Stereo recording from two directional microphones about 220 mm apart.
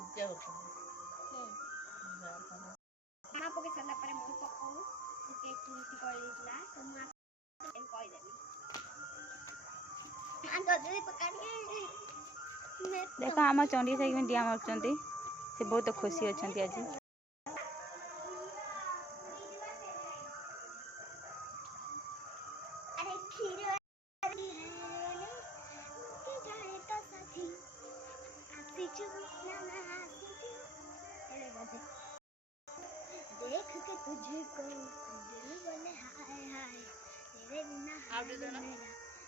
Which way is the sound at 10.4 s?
35° left (ahead or behind).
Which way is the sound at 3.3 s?
35° left (ahead or behind).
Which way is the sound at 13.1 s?
10° left (ahead or behind).